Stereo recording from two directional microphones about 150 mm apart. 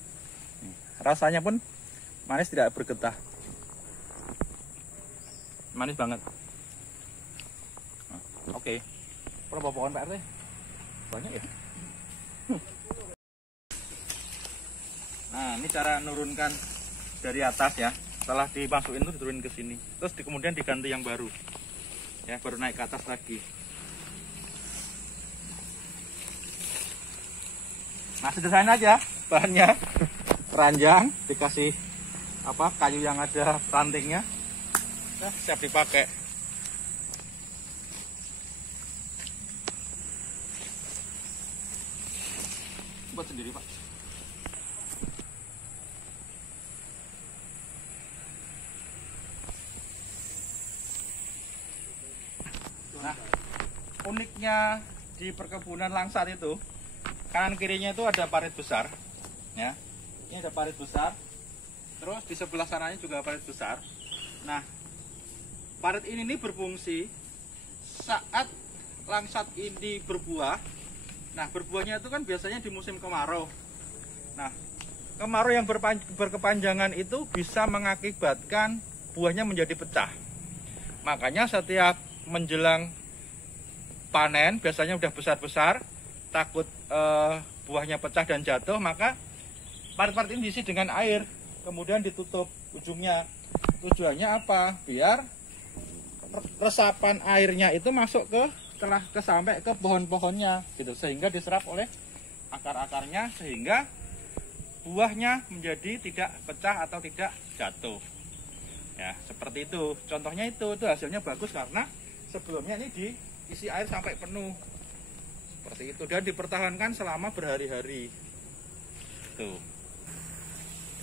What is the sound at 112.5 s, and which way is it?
Speech, 40° right (ahead or behind).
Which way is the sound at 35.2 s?
40° left (ahead or behind).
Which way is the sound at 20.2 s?
5° right (ahead or behind).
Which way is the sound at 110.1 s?
5° left (ahead or behind).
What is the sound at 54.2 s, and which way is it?
Speech, 20° left (ahead or behind).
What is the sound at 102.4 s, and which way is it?
Speech, 5° left (ahead or behind).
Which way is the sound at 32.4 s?
5° right (ahead or behind).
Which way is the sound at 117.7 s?
55° right (ahead or behind).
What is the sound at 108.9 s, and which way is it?
Speech, 10° right (ahead or behind).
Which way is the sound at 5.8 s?
5° left (ahead or behind).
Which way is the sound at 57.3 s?
Centre (ahead or behind).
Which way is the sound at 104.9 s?
10° right (ahead or behind).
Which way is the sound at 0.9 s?
10° left (ahead or behind).